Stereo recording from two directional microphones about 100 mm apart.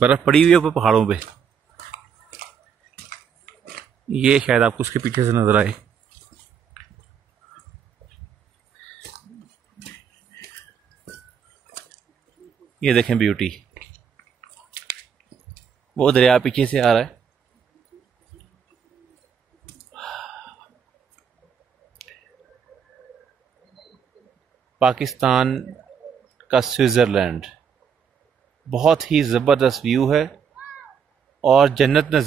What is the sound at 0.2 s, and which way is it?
A man's voice, 5° left (ahead or behind).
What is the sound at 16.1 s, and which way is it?
Speech, 5° left (ahead or behind).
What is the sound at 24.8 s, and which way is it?
Speech, 5° right (ahead or behind).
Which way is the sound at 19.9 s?
5° left (ahead or behind).